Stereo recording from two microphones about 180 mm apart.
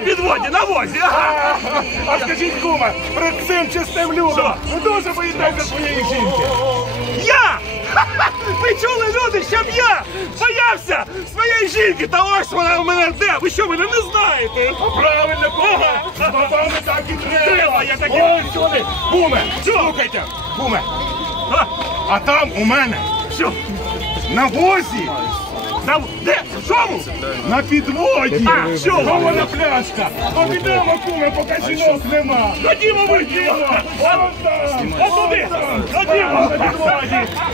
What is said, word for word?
підводі, на возі, ага. А скажіть, кума, перед цим чистим людом, ви дуже боїтеся своєї жінки? Я? Ви чули, люди, щоб я боявся своєї жінки? Та ось вона у мене де? Ви що, мене не знаєте? Правильно, кума, з бабами так і треба. Я таки... Ось вони, куме, слухайте, куме. А? А там у мене, що? На возі. На... Де? В чому? На підводі. А, що? Вона пляшка. Побідемо, куме, поки жінок нема. Ходімо, вийдемо. Ось туди. Ходімо на підводі.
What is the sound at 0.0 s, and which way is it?
Speech, centre (ahead or behind).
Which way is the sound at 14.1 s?
30° right (ahead or behind).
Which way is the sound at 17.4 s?
55° right (ahead or behind).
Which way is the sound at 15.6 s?
55° right (ahead or behind).